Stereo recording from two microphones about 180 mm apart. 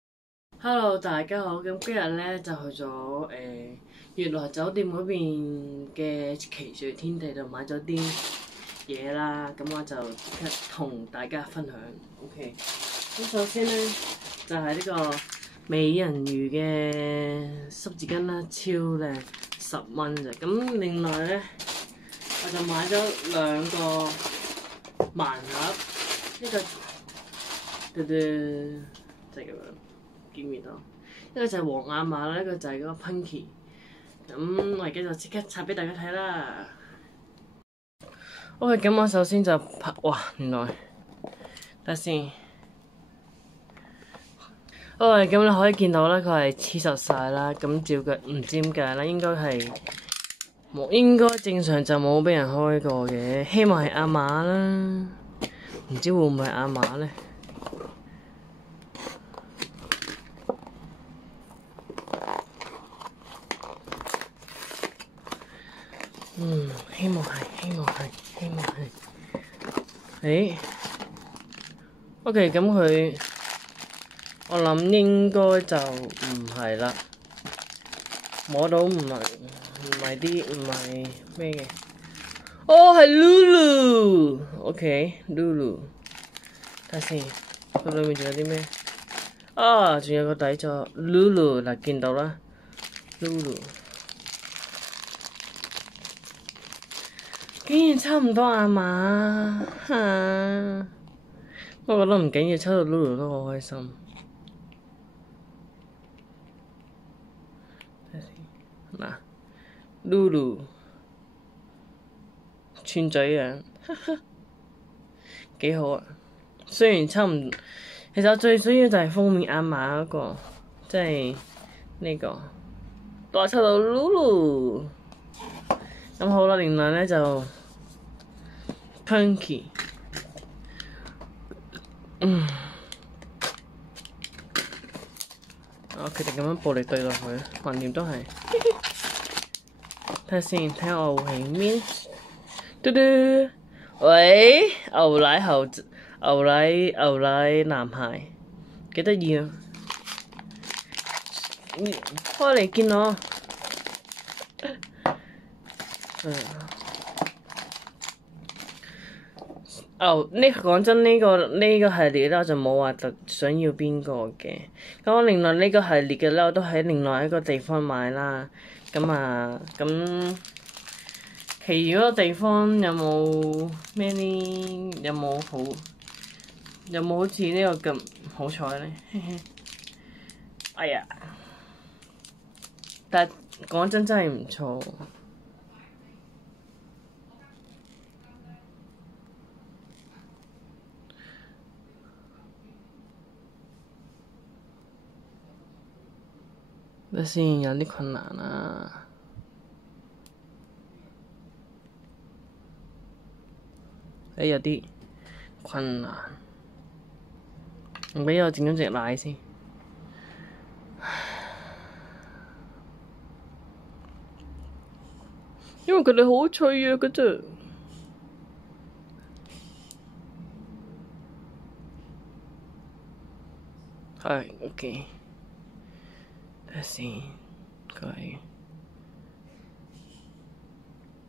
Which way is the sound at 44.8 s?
5° right (ahead or behind).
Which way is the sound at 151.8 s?
10° left (ahead or behind).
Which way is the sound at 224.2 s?
5° right (ahead or behind).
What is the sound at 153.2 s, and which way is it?
Crumpling, 15° left (ahead or behind).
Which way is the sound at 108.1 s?
10° right (ahead or behind).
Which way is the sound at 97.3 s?
10° right (ahead or behind).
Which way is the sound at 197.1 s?
25° right (ahead or behind).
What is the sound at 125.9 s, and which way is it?
Speech, 15° right (ahead or behind).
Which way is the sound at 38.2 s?
5° right (ahead or behind).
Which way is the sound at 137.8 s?
5° right (ahead or behind).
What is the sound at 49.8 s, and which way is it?
Mechanisms, 10° right (ahead or behind).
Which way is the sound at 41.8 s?
Centre (ahead or behind).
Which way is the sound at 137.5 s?
5° left (ahead or behind).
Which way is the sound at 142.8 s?
5° right (ahead or behind).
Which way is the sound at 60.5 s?
5° left (ahead or behind).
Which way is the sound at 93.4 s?
10° left (ahead or behind).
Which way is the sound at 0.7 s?
Centre (ahead or behind).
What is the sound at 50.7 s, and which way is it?
Speech, centre (ahead or behind).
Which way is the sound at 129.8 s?
15° right (ahead or behind).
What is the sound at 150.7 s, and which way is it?
Crumpling, 5° left (ahead or behind).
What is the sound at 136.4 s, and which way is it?
Speech, 5° right (ahead or behind).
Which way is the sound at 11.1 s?
Centre (ahead or behind).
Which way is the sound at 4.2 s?
Centre (ahead or behind).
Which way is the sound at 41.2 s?
15° left (ahead or behind).